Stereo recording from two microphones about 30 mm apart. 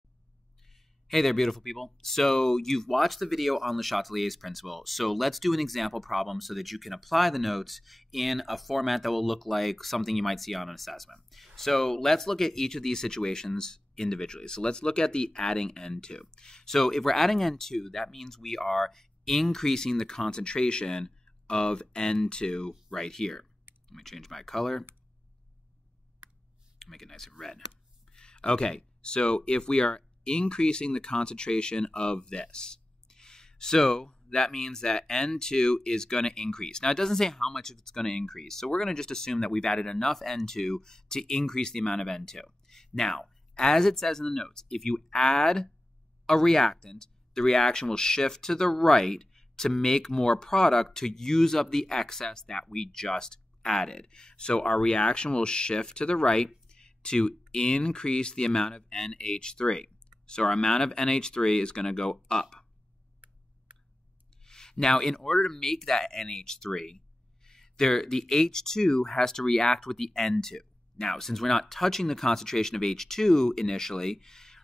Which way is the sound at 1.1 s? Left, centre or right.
Centre.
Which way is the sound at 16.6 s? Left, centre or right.
Centre.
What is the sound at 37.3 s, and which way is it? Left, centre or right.
Speech, centre.